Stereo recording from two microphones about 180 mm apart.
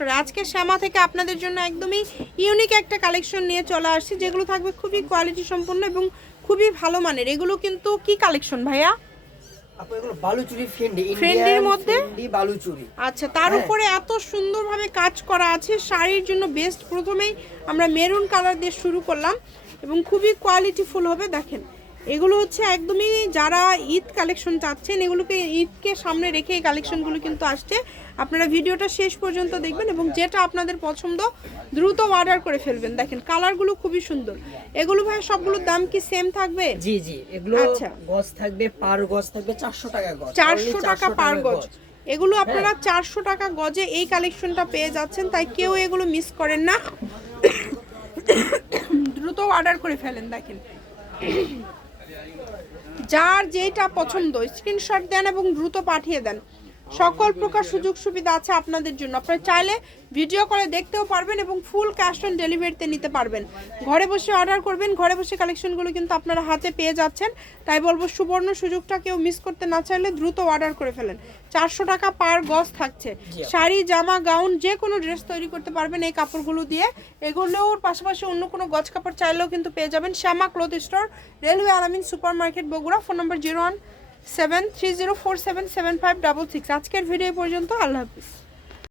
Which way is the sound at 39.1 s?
25° right (ahead or behind).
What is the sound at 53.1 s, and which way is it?
A woman's voice, centre (ahead or behind).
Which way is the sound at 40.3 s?
5° left (ahead or behind).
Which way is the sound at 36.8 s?
45° right (ahead or behind).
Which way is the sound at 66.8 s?
10° left (ahead or behind).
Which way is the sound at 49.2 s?
Centre (ahead or behind).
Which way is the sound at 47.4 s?
10° left (ahead or behind).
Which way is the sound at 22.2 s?
10° left (ahead or behind).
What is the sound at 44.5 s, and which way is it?
A woman's voice, centre (ahead or behind).